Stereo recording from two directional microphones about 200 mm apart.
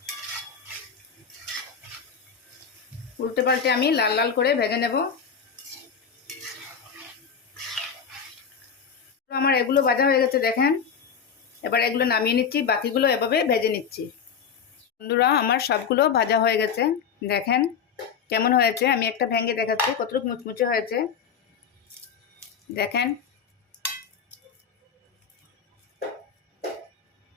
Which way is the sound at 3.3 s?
50° left (ahead or behind).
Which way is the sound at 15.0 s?
55° left (ahead or behind).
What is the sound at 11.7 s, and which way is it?
Speech, 50° left (ahead or behind).